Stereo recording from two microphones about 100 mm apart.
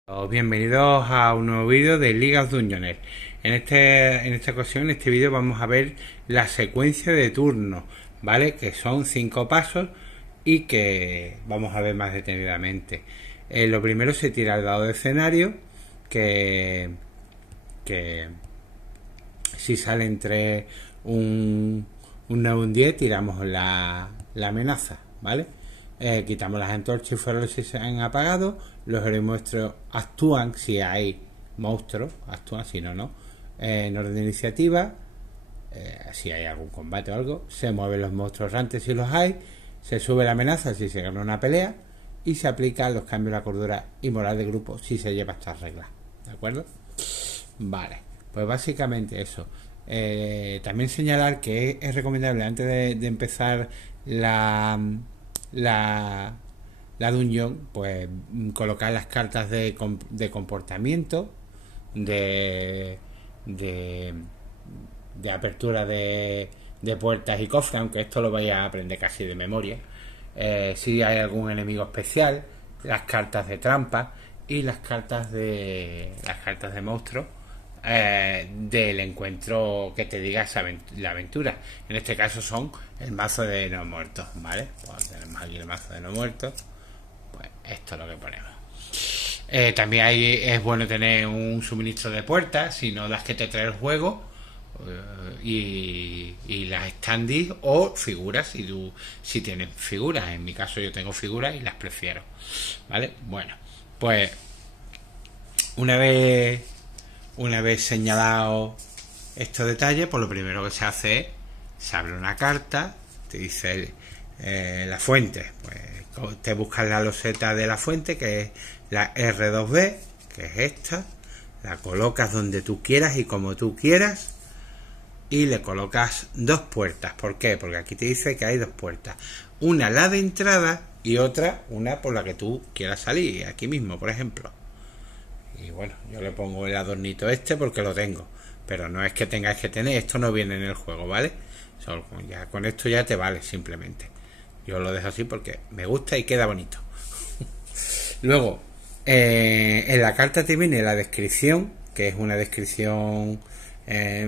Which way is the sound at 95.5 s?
60° right (ahead or behind).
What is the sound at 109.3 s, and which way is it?
Speech, 55° right (ahead or behind).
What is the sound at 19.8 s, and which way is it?
Speech, 45° right (ahead or behind).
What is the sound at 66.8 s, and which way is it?
Speech, 75° right (ahead or behind).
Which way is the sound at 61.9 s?
65° right (ahead or behind).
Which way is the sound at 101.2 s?
40° right (ahead or behind).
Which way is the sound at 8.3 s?
90° right.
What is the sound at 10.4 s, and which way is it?
A man's voice, 75° right (ahead or behind).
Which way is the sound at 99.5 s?
45° right (ahead or behind).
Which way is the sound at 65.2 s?
75° right (ahead or behind).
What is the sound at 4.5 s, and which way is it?
A man's voice, 50° right (ahead or behind).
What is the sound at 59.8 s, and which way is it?
Speech, 90° right.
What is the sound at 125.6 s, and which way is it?
Speech, 10° right (ahead or behind).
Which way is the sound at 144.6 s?
5° right (ahead or behind).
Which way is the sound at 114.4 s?
40° right (ahead or behind).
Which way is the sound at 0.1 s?
60° right (ahead or behind).